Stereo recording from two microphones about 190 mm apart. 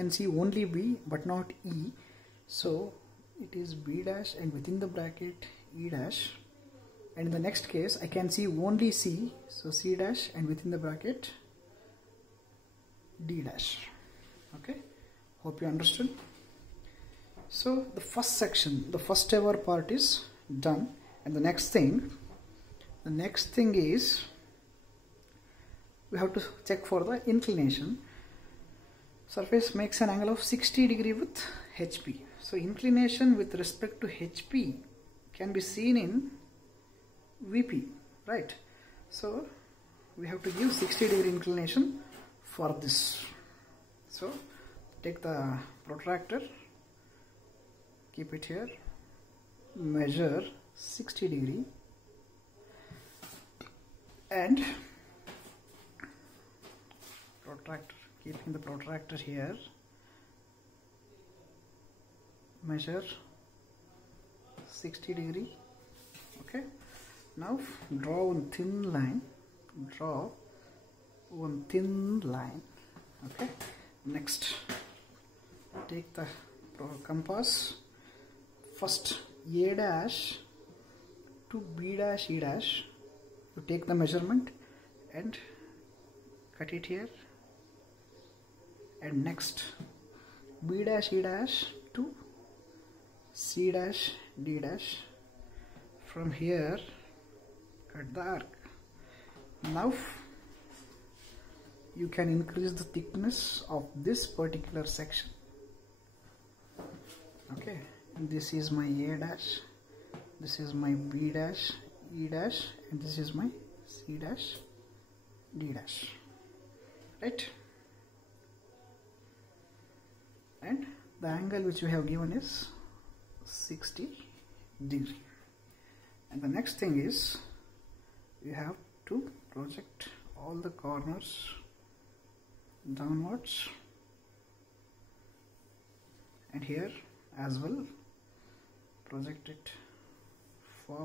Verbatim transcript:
can see only B but not E, so it is B dash and within the bracket E dash, and in the next case I can see only C, so C dash and within the bracket D dash. Okay, hope you understood. So the first section, the first ever part is done, and the next thing the next thing is we have to check for the inclination. Surface makes an angle of sixty degree with H P. So inclination with respect to H P can be seen in V P, right? So we have to give sixty degree inclination for this. So take the protractor, keep it here, measure sixty degree, and protractor, keeping the protractor here, measure sixty degree. Okay, now draw one thin line, draw one thin line. Okay, next take the compass, first A dash to B dash E dash, you take the measurement and cut it here, and next B dash E dash to C dash D dash, from here cut the arc. Now you can increase the thickness of this particular section. Okay, this is my A dash, this is my B dash, E dash, and this is my C dash, D dash, right? And the angle which we have given is sixty degree. And the next thing is we have to project all the corners downwards, and here as well project it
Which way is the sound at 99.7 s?
Centre (ahead or behind).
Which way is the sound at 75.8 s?
15° left (ahead or behind).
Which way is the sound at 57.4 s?
5° left (ahead or behind).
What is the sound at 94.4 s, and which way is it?
Speech, 20° left (ahead or behind).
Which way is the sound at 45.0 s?
10° left (ahead or behind).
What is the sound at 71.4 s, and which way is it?
Speech, 10° left (ahead or behind).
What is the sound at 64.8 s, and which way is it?
Speech, 15° left (ahead or behind).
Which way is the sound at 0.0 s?
15° left (ahead or behind).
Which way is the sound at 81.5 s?
25° left (ahead or behind).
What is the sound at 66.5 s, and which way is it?
Speech, 5° left (ahead or behind).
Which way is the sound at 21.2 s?
5° left (ahead or behind).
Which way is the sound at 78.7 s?
20° left (ahead or behind).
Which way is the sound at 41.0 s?
10° left (ahead or behind).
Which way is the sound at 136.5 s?
10° left (ahead or behind).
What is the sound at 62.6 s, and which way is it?
Speech, 10° left (ahead or behind).